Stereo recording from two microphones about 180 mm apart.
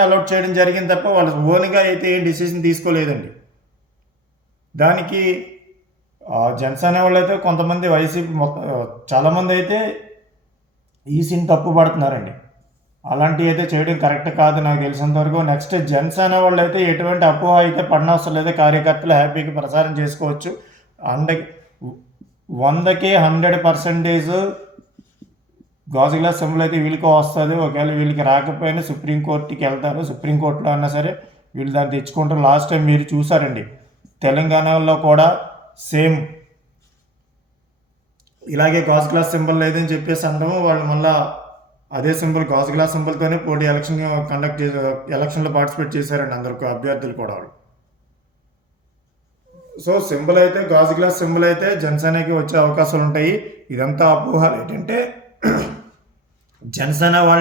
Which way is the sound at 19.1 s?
40° right (ahead or behind).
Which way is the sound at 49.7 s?
60° right (ahead or behind).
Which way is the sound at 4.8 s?
50° right (ahead or behind).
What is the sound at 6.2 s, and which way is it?
Speech, 40° right (ahead or behind).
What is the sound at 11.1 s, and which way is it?
Speech, 35° right (ahead or behind).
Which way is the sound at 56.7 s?
55° right (ahead or behind).